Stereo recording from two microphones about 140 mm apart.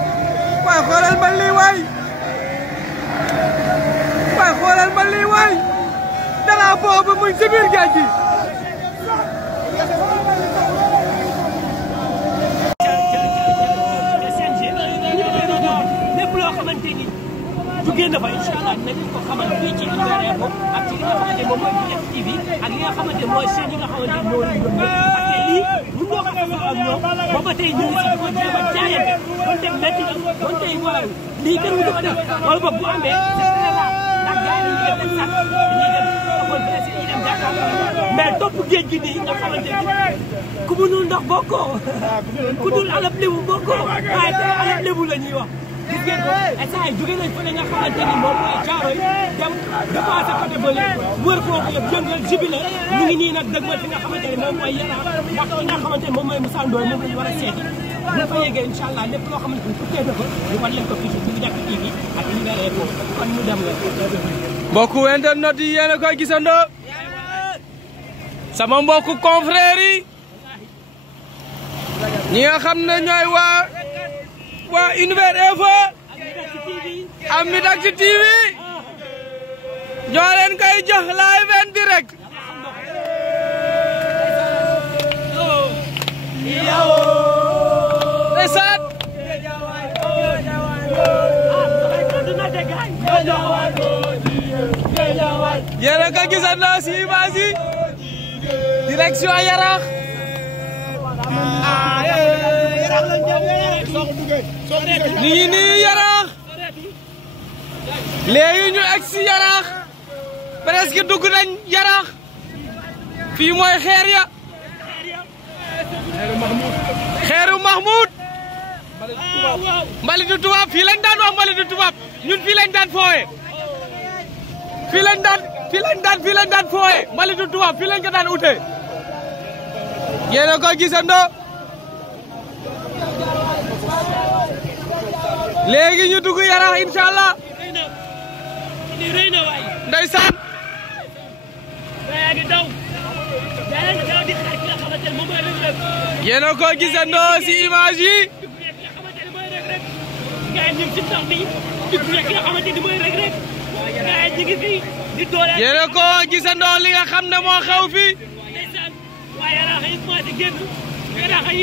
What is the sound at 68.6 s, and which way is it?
A man's voice, 45° right (ahead or behind).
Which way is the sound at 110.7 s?
35° right (ahead or behind).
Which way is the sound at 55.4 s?
40° right (ahead or behind).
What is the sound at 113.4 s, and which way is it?
Speech, 40° right (ahead or behind).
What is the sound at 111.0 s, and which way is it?
Speech, 20° right (ahead or behind).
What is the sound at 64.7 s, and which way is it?
A man's voice, 30° right (ahead or behind).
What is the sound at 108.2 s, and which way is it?
Speech, 30° right (ahead or behind).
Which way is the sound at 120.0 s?
25° right (ahead or behind).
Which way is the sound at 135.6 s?
30° right (ahead or behind).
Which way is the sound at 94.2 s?
10° left (ahead or behind).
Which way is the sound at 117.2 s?
35° right (ahead or behind).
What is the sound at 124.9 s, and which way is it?
Speech, 35° right (ahead or behind).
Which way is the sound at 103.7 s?
55° right (ahead or behind).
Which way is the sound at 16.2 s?
20° right (ahead or behind).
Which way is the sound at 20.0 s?
25° right (ahead or behind).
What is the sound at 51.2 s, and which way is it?
A man's voice, 35° right (ahead or behind).